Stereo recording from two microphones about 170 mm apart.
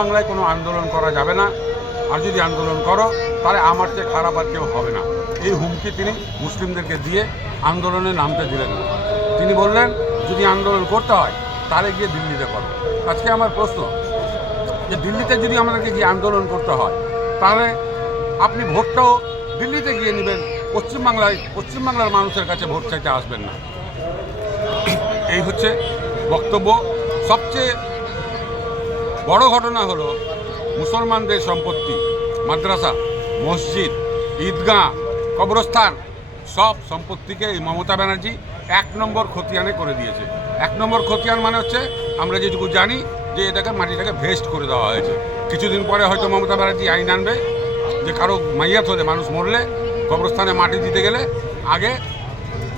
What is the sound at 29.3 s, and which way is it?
A man's voice, 10° right (ahead or behind).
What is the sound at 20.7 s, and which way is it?
A man's voice, 30° right (ahead or behind).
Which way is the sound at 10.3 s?
25° right (ahead or behind).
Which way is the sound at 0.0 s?
10° right (ahead or behind).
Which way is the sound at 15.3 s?
30° right (ahead or behind).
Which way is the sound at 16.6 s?
15° right (ahead or behind).